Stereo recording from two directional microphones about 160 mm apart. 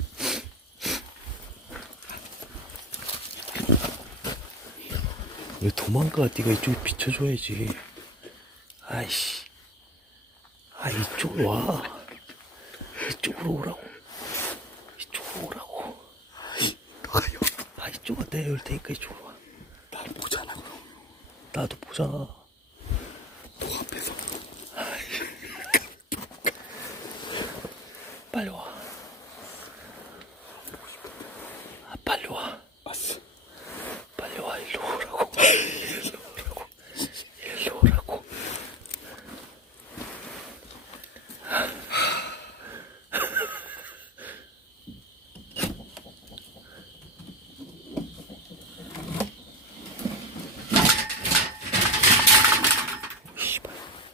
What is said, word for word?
왜 도망가? 네가 이쪽에 비춰줘야지. 아이씨. 아, 이쪽으로 와. 이쪽으로 오라고. 이쪽으로 오라고. 나가요. 아, 이쪽으로 내가 열 테니까 이쪽으로 와. 나 보잖아, 그럼. 나도 보잖아. 너 앞에서. 빨리 와. 아, 빨리 와. 왔어. 빨리 와, 일로 오라고. 일로 오라고. 일로 오라고.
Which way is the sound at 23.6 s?
90° left.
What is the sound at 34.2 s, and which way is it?
Whispering, 5° right (ahead or behind).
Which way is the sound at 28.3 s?
5° right (ahead or behind).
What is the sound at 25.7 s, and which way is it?
Horse, 55° left (ahead or behind).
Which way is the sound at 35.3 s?
50° left (ahead or behind).